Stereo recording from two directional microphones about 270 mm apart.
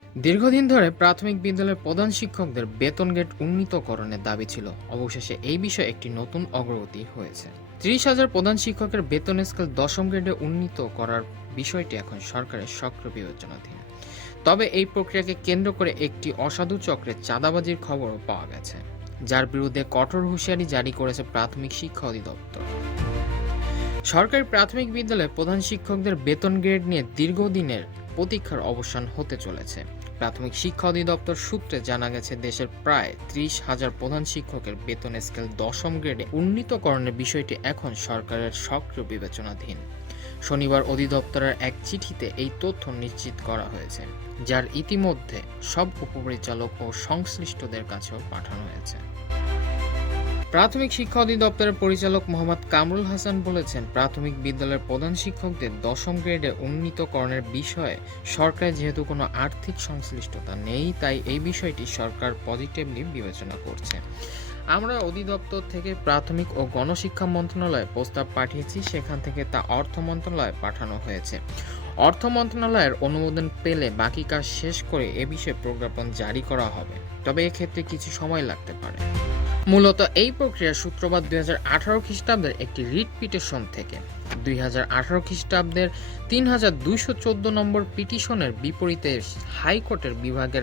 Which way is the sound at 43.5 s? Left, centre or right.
Left.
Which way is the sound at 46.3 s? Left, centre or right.
Left.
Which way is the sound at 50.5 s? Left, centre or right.
Left.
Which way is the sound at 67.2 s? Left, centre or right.
Left.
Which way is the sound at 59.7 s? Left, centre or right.
Left.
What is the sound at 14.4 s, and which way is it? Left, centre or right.
A man's voice, left.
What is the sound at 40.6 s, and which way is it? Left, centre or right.
Speech, left.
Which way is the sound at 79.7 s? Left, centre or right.
Left.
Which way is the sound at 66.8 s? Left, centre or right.
Left.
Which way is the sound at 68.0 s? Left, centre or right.
Left.